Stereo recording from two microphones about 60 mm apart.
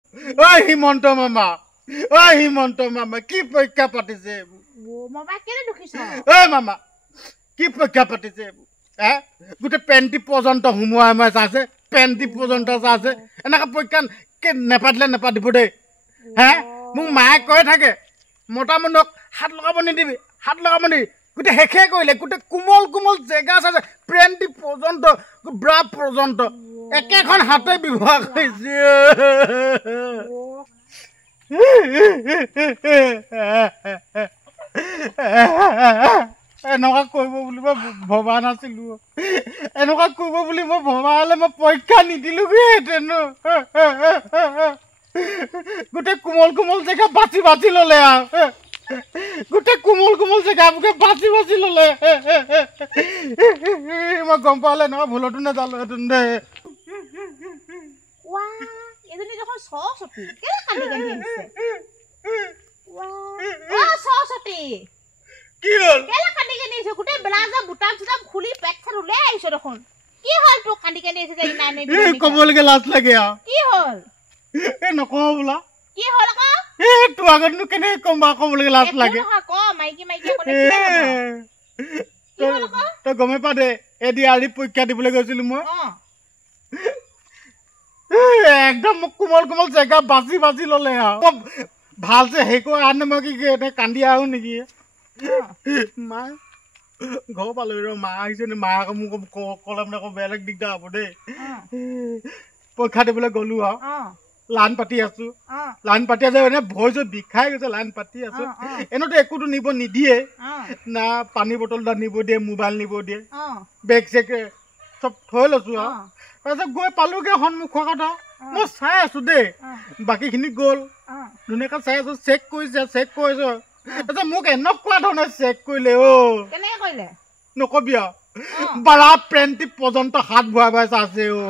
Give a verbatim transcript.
ঐ হিমন্ত মামা ঐ হিমন্ত মামা কি পৰীক্ষা পাতিছে ও মামা কেনে দুখিছ ঐ মামা কি পৰীক্ষা পাতিছে হ্যাঁ গুটে পেন্টি পৰ্যন্ত হুমুৱাই মাছ আছে পেন্টি পৰ্যন্ত আছে এনেকা পৰীক্ষা কে নেপাতিলে নেপাতিব দেই হ্যাঁ মোক মায়ে কৈ থাকে মোটা মানুহক হাত লগাব নিদিবি হাত লগাব নিদিবি গুটে হেখে কৰিলে গুটে কোমল কোমল জেগা আছে পেন্টি পৰ্যন্ত ব্ৰা পৰ্যন্ত একেখন হাতে বিভাগ হৈছে এনেকুৱা কৰিব বুলি মই ভবা নাছিলো এনেকুৱা কৰিব বুলি মই ভবা হ'লে মই পৰীক্ষা নিদিলোগেহেঁতেন গোটেই কোমল কোমল জেগা বাছি বাছি ল'লে আৰু গোটেই কোমল কোমল জেগাবোৰকে বাছি বাছি ল'লে মই গম পালে এনেকুৱা ভুলতো নেজালোহেঁতেন দে এজনী দেখোন সৰস্বতী কেলে কান্দি কান্দি আহিছে ৱা সৰস্বতী কি হ'ল কেলে কান্দি কান্দি আহিছে গোটেই ব্লাউজ বুটাম চুটাম খুলি পেট চাট উলাই আহিছে দেখোন কি হ'ল তো কান্দি কান্দি আহিছে যে ইমান এই কবলকে লাজ লাগে আ কি হ'ল এ নকও বলা কি হ'ল ক এ তো আগতনো কেনে কমবা কবলকে লাজ লাগে এ ক মাইকি মাইকি কোনে কি হ'ল ক তো গমে পা দে এ দিয়ালি পৰীক্ষা দিবলৈ গৈছিল মই অ একদম কোমল কোমল জেগা বাজি বাজি ল'লে আৰু ভাল যে হেকো আনে মই কি এনে কান্দি আহো নেকি মা ঘৰ পালো ৰ মা আহিছে নে মা মোক কলে মানে বেলেগ দিগদাৰ হ'ব দেই পৰীক্ষা দিবলৈ গ'লো আৰু লাইন পাতি আছো লাইন পাতি আছে এনে ভয় যে বিষাই গৈছে লাইন পাতি আছো এনেতো একোতো নিব নিদিয়ে না পানী বটল এটা নিব দিয়ে মোবাইল নিব দিয়ে বেগ চেক চব থৈ লৈছো আৰু তাৰপিছত গৈ পালোগে সন্মুখৰ কথা মই চাই আছো দেই বাকীখিনি গ'ল ধুনীয়াকৈ চাই আছো চেক কৰিছে চেক কৰিছো তাৰপিছত মোক এনেকুৱা ধৰণে চেক কৰিলে অ কেনেকৈ কৰিলে নকবি আৰু বাৰা পেণ্টি পৰ্যন্ত হাত ভৰাই ভৰাই আছে অ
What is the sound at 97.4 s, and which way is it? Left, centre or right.
A man's voice, left.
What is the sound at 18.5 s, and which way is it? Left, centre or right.
A man's voice, left.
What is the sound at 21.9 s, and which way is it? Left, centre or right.
Speech, left.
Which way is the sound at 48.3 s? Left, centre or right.
Left.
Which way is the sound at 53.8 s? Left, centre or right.
Left.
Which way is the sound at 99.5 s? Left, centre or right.
Centre.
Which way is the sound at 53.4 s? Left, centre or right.
Left.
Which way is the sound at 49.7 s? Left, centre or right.
Left.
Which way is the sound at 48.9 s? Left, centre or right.
Left.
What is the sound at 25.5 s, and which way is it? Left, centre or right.
A woman's voice, left.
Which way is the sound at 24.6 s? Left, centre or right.
Left.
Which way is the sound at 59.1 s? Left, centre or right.
Right.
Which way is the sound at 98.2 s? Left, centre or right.
Left.